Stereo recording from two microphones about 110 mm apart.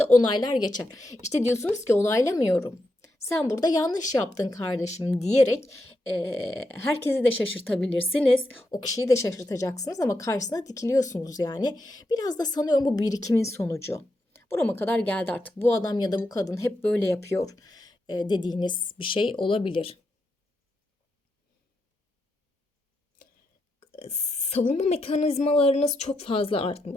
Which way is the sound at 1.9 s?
25° left (ahead or behind).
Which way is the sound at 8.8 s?
30° left (ahead or behind).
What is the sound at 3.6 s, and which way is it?
Speech, 35° left (ahead or behind).